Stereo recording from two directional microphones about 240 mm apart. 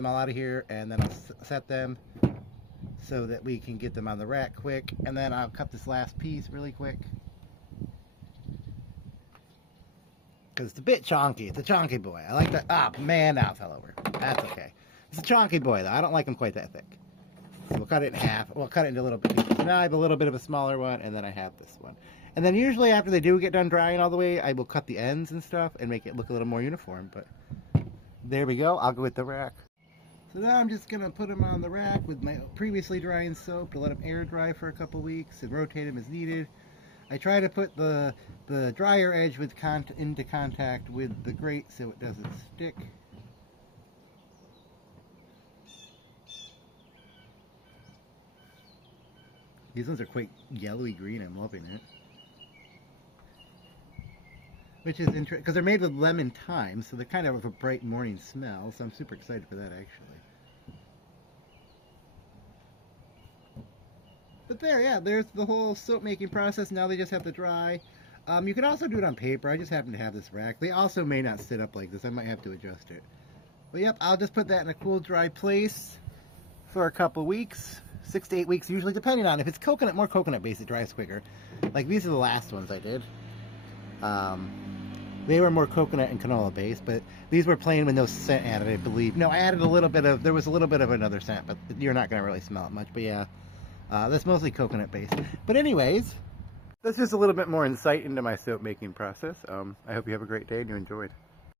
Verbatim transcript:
them all out of here, and then I'll set them so that we can get them on the rack quick. And then I'll cut this last piece really quick because it's a bit chonky. It's a chonky boy. I like that. Ah, man, now it fell over. That's okay. It's a chonky boy, though. I don't like them quite that thick. So we'll cut it in half. We'll cut it into little pieces. Now I have a little bit of a smaller one, and then I have this one. And then usually after they do get done drying all the way, I will cut the ends and stuff and make it look a little more uniform. But there we go. I'll go with the rack. So now I'm just going to put them on the rack with my previously drying soap to let them air dry for a couple weeks and rotate them as needed. I try to put the the dryer edge with con into contact with the grate so it doesn't stick. These ones are quite yellowy green. I'm loving it. Which is interesting because they're made with lemon thyme, so they're kind of a bright morning smell. So I'm super excited for that, actually. But there, yeah, there's the whole soap making process. Now they just have to dry. Um, you can also do it on paper. I just happen to have this rack. They also may not sit up like this. I might have to adjust it. But yep, I'll just put that in a cool, dry place for a couple weeks. Six to eight weeks usually, depending on if it's coconut, more coconut based, it dries quicker. Like these are the last ones I did. Um, they were more coconut and canola based, but these were plain with no scent added, I believe. No, I added a little bit of, there was a little bit of another scent, but you're not going to really smell it much. But yeah, uh, that's mostly coconut based. But anyways, that's just a little bit more insight into my soap making process. Um, I hope you have a great day and you enjoyed.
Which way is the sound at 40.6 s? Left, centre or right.
Left.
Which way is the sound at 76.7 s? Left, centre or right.
Centre.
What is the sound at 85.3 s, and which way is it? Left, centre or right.
Speech, left.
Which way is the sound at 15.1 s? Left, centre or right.
Left.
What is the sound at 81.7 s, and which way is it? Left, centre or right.
Speech, left.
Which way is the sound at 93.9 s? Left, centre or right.
Left.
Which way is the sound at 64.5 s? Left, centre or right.
Left.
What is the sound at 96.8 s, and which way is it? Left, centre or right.
Speech, centre.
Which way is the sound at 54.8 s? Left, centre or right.
Left.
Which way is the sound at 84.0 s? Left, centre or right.
Centre.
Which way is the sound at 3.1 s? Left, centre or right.
Left.